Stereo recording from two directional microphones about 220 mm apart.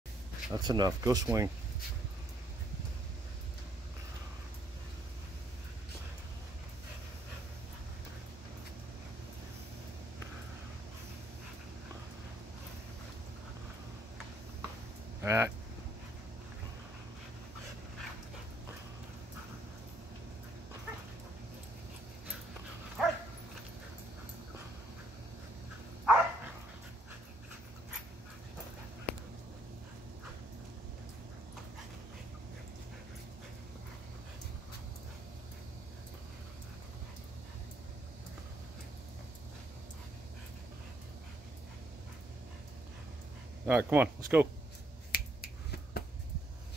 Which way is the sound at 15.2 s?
10° right (ahead or behind).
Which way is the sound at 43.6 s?
10° right (ahead or behind).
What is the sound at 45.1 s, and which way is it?
Finger snapping, 45° left (ahead or behind).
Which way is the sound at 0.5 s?
20° right (ahead or behind).